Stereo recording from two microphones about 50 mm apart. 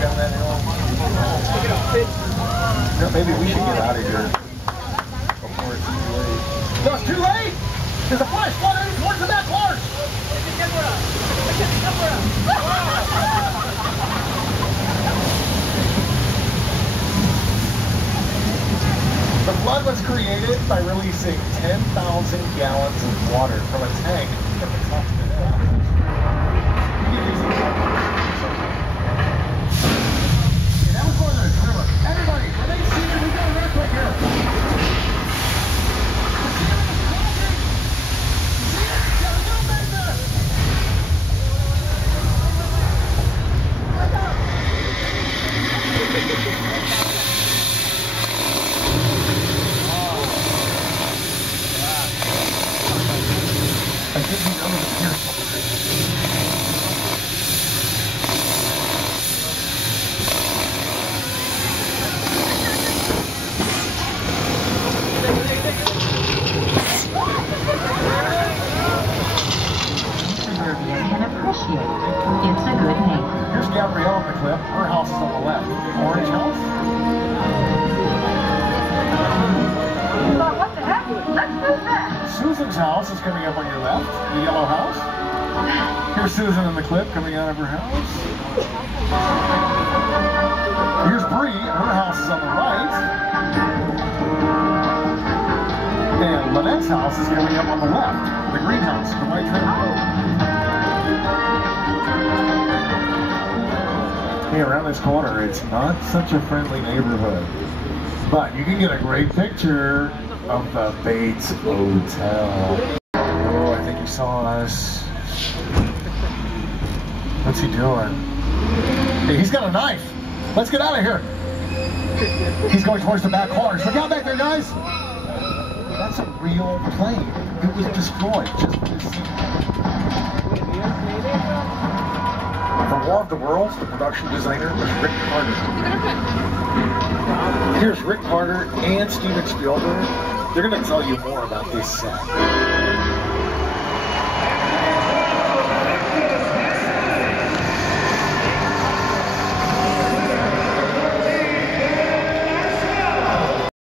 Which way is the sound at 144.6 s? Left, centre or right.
Centre.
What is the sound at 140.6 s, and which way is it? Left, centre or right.
Speech, left.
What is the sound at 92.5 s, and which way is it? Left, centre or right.
Music, right.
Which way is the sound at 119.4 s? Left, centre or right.
Right.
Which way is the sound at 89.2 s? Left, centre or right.
Centre.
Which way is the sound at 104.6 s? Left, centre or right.
Right.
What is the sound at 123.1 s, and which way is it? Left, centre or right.
Speech, right.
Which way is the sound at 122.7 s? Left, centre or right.
Right.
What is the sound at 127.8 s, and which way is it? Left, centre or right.
Speech, right.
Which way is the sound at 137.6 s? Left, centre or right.
Left.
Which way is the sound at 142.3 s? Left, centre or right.
Left.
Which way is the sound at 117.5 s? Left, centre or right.
Right.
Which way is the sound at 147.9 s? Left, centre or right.
Centre.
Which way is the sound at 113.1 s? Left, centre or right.
Right.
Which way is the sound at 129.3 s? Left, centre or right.
Right.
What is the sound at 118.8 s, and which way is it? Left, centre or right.
Speech, centre.